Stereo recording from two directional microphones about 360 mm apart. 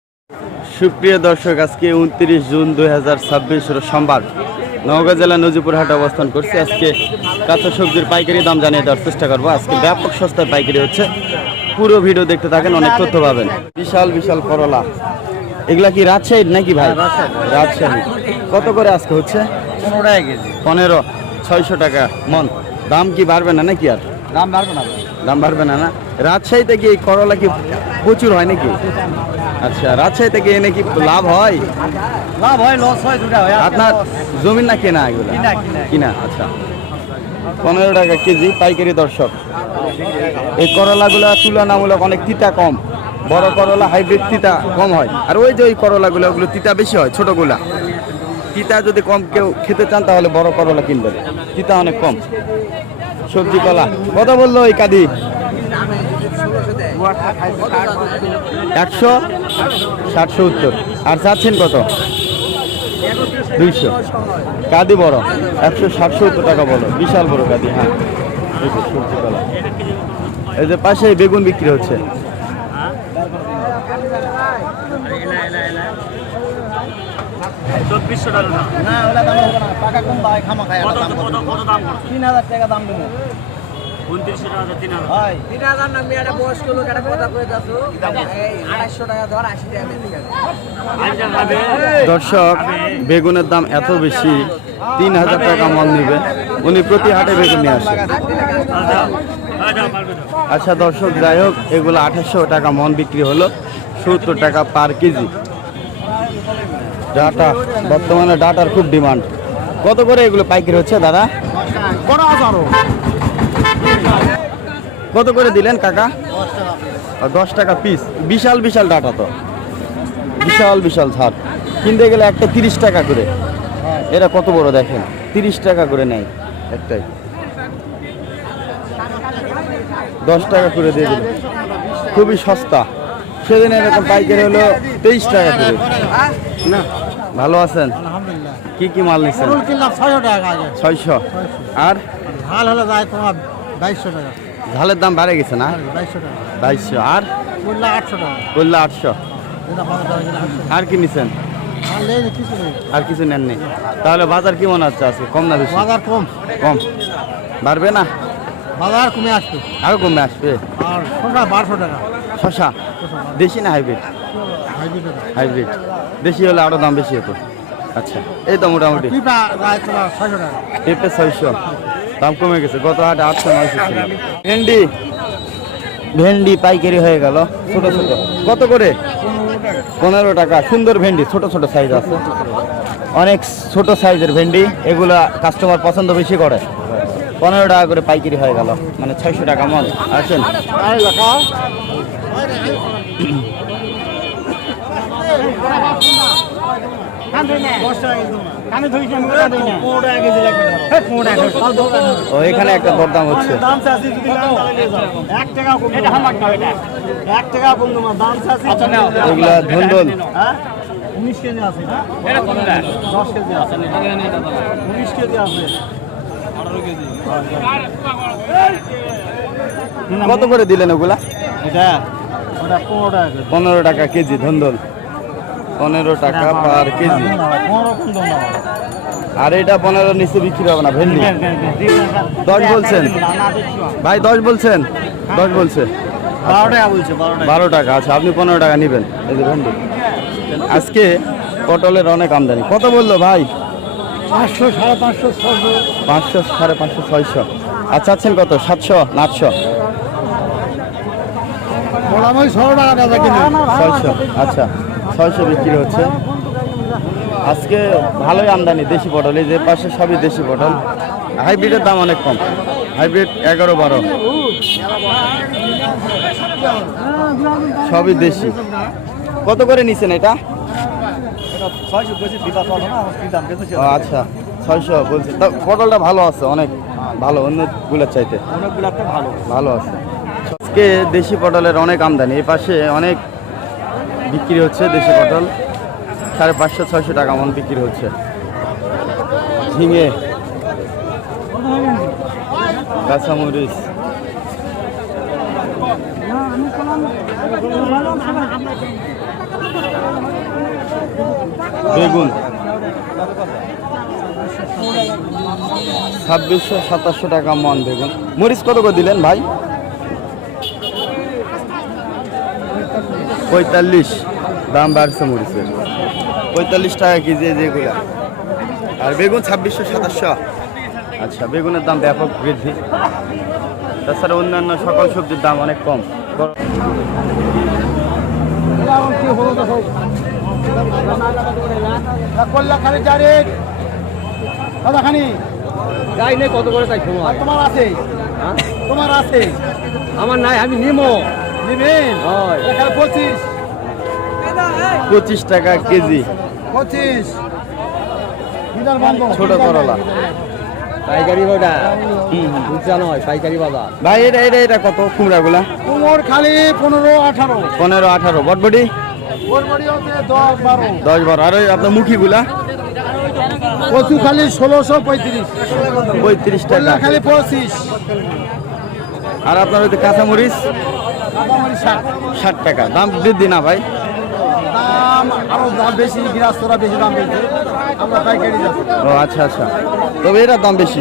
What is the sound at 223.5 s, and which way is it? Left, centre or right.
A man's voice, centre.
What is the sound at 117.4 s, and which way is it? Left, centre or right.
A man's voice, centre.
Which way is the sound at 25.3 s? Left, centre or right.
Centre.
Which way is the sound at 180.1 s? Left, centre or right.
Centre.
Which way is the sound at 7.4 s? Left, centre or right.
Centre.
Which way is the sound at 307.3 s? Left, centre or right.
Centre.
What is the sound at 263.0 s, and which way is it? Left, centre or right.
A man's voice, centre.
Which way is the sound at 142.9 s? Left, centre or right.
Left.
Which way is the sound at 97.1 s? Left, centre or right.
Centre.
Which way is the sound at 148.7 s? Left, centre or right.
Centre.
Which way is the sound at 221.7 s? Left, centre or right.
Left.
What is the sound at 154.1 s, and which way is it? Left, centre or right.
A man's voice, left.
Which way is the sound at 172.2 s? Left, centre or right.
Left.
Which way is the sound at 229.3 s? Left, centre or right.
Centre.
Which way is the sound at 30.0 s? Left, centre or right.
Centre.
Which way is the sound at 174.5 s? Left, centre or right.
Centre.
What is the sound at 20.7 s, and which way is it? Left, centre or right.
A man's voice, centre.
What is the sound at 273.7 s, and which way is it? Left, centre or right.
A man's voice, centre.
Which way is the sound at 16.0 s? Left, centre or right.
Centre.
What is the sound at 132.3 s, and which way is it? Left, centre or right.
Speech, centre.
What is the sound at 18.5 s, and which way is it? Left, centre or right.
A man's voice, centre.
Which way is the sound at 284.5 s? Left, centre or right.
Centre.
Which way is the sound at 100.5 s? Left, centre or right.
Centre.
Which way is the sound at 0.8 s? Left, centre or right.
Centre.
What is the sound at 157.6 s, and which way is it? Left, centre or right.
A man's voice, centre.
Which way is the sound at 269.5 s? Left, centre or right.
Centre.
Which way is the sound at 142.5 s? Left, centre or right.
Left.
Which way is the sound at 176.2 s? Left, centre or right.
Centre.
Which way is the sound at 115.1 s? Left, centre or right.
Centre.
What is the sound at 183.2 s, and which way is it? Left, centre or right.
A man's voice, centre.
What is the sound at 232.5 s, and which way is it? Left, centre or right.
A man's voice, centre.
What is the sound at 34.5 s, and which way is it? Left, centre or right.
A man's voice, centre.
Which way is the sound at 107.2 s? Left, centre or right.
Centre.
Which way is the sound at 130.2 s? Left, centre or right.
Centre.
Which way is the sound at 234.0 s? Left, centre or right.
Centre.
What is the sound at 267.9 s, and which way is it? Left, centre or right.
A man's voice, centre.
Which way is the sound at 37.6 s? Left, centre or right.
Centre.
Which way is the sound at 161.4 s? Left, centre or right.
Left.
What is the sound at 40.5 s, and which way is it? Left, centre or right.
A man's voice, centre.